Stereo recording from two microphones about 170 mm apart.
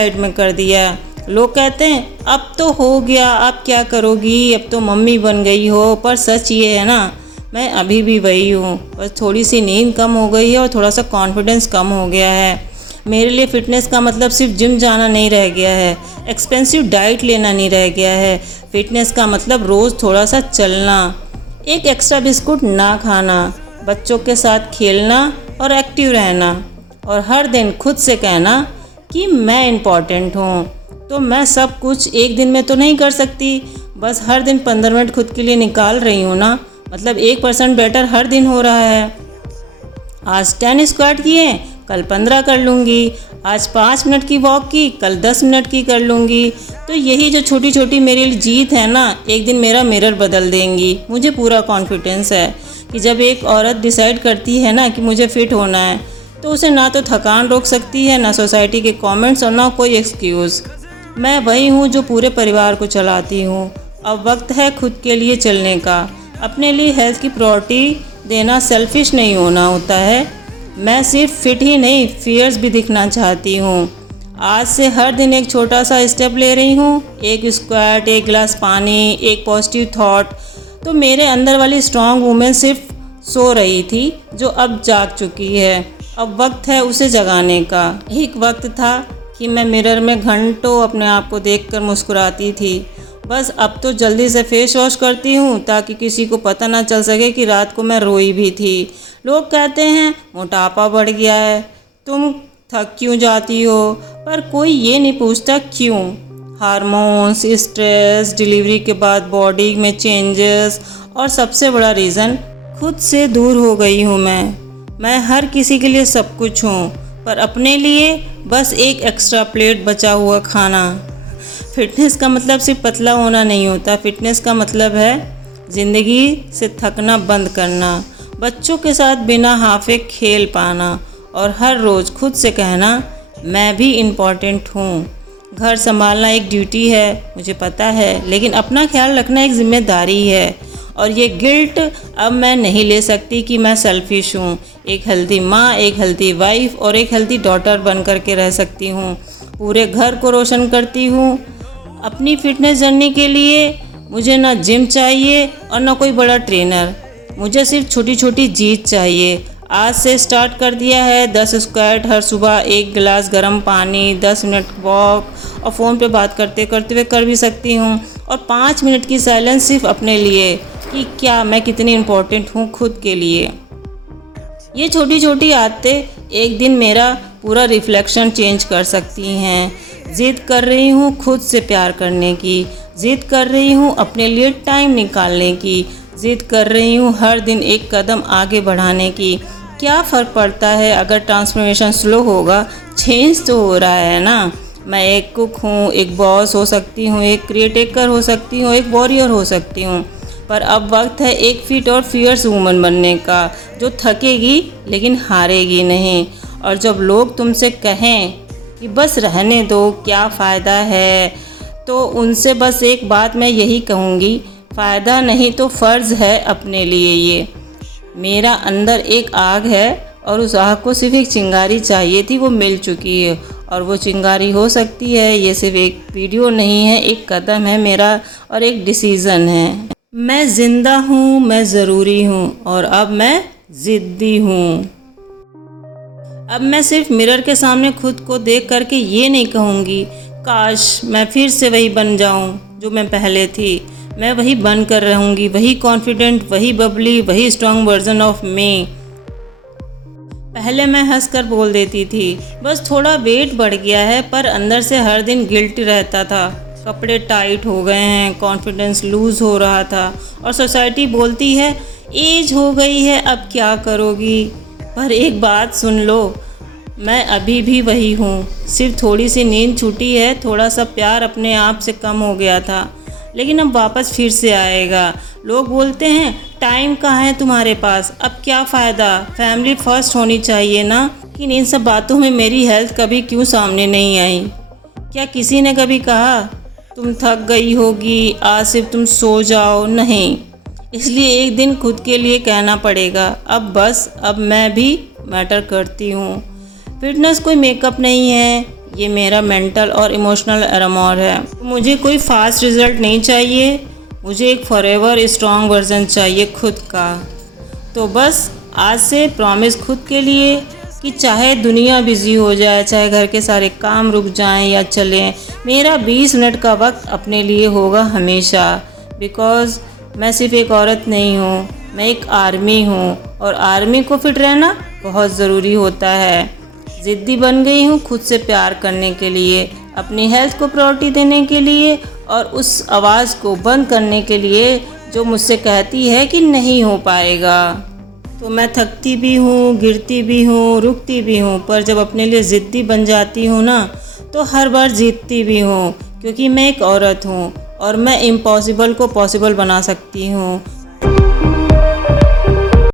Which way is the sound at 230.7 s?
50° right (ahead or behind).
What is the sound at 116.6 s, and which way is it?
Speech, 30° right (ahead or behind).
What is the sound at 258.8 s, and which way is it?
A woman's voice, 35° right (ahead or behind).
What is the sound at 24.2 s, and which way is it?
A woman's voice, 40° right (ahead or behind).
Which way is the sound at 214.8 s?
30° right (ahead or behind).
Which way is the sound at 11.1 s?
25° right (ahead or behind).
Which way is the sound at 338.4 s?
50° right (ahead or behind).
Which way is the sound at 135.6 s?
45° right (ahead or behind).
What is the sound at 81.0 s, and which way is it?
Speech, 35° right (ahead or behind).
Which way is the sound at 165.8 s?
25° right (ahead or behind).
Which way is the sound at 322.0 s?
30° right (ahead or behind).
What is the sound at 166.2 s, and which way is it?
Speech, 40° right (ahead or behind).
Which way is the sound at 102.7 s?
35° right (ahead or behind).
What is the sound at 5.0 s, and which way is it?
Speech, 35° right (ahead or behind).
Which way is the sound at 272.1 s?
25° right (ahead or behind).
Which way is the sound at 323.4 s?
30° right (ahead or behind).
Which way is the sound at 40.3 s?
45° right (ahead or behind).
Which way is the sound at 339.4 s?
30° right (ahead or behind).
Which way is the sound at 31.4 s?
35° right (ahead or behind).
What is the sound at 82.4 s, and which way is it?
Speech, 35° right (ahead or behind).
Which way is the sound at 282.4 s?
45° right (ahead or behind).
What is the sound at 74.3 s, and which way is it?
Speech, 40° right (ahead or behind).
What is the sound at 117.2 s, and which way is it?
Speech, 45° right (ahead or behind).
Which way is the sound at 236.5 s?
45° right (ahead or behind).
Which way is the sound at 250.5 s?
40° right (ahead or behind).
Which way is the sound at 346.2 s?
35° right (ahead or behind).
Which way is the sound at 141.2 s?
35° right (ahead or behind).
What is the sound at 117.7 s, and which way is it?
A woman's voice, 45° right (ahead or behind).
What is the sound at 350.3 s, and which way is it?
Speech, 20° right (ahead or behind).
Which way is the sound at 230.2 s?
55° right (ahead or behind).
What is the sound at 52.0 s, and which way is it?
A woman's voice, 40° right (ahead or behind).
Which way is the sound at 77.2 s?
35° right (ahead or behind).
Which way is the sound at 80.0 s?
20° right (ahead or behind).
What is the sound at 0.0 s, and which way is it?
Speech, 35° right (ahead or behind).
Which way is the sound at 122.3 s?
30° right (ahead or behind).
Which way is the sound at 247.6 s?
30° right (ahead or behind).